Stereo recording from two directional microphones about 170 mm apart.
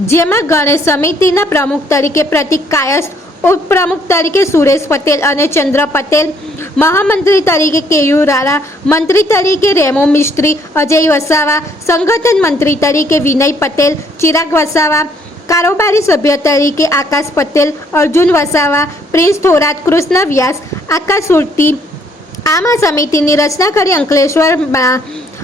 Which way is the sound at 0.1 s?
15° left (ahead or behind).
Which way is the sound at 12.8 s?
15° left (ahead or behind).